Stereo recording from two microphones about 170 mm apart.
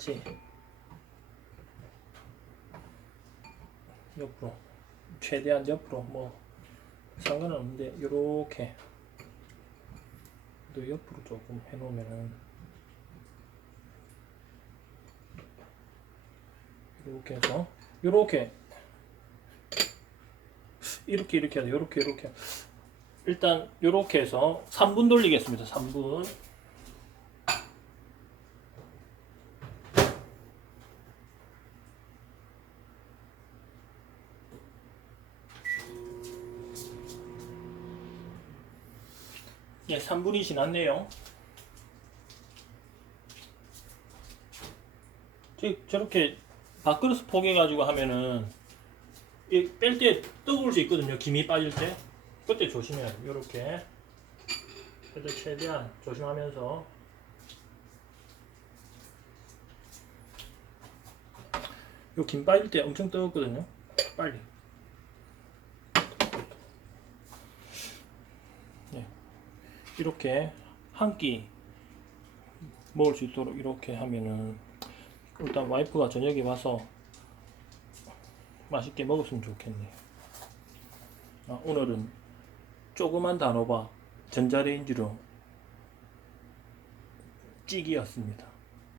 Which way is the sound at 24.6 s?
30° left (ahead or behind).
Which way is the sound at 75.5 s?
30° left (ahead or behind).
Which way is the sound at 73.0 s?
35° left (ahead or behind).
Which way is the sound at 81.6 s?
20° left (ahead or behind).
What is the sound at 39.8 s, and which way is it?
Speech, 40° left (ahead or behind).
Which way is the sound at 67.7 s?
40° left (ahead or behind).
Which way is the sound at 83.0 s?
15° left (ahead or behind).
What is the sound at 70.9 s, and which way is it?
Speech, 35° left (ahead or behind).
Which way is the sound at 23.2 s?
20° left (ahead or behind).